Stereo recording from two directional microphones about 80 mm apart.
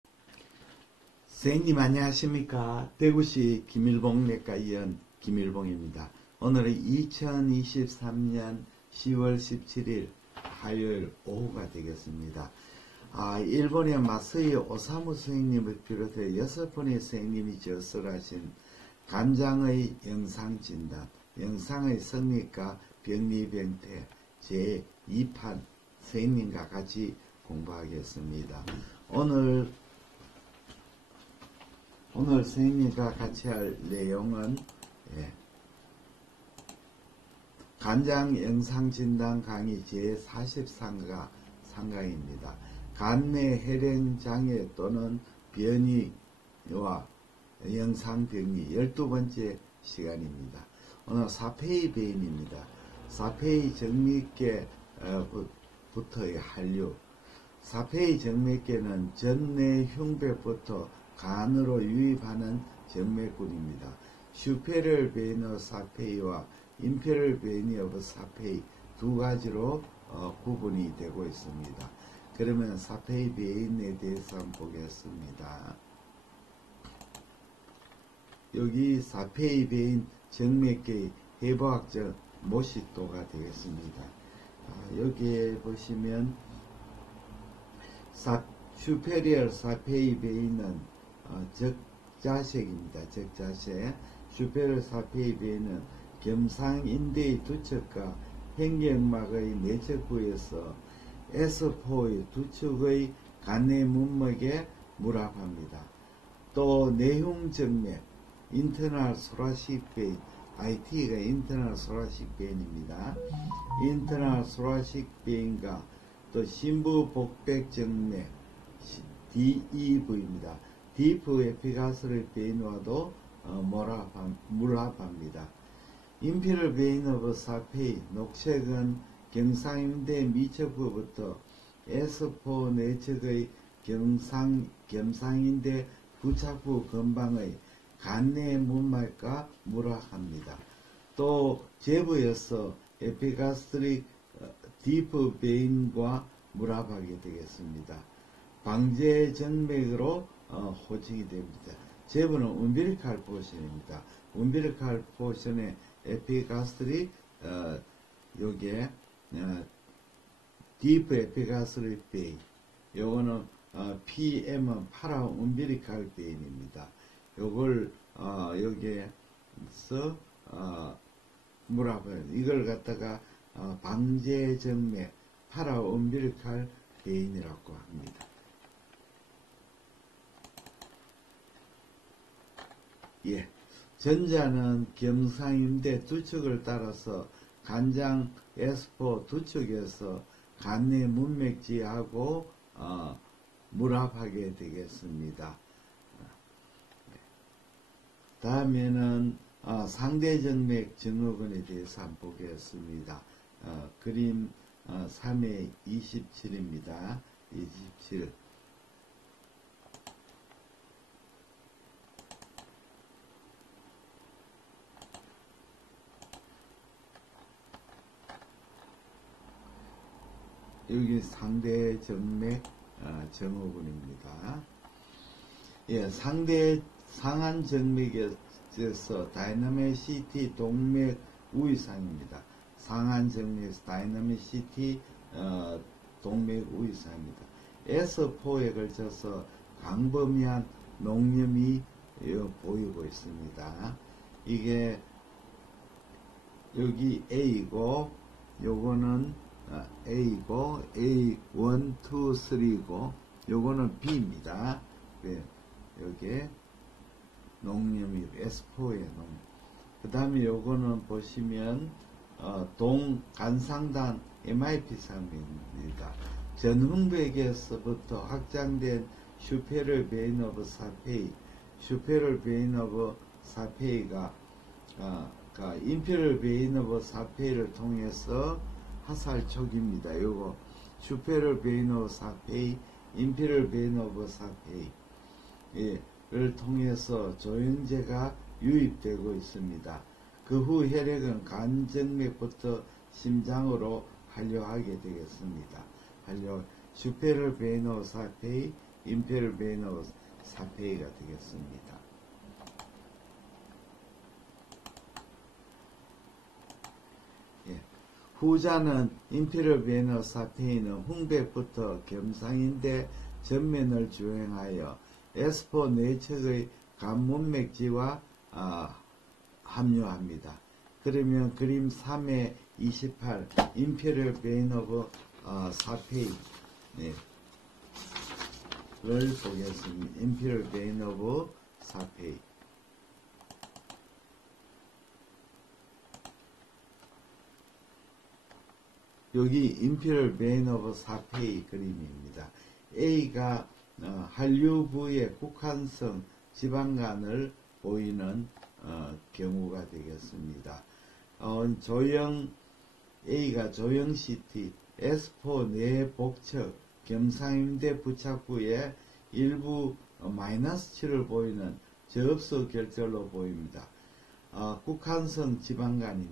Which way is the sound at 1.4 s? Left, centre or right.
Right.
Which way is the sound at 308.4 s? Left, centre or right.
Right.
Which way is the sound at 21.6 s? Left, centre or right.
Right.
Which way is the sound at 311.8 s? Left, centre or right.
Right.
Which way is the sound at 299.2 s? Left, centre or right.
Right.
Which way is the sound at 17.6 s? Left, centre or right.
Right.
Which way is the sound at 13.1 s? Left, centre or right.
Right.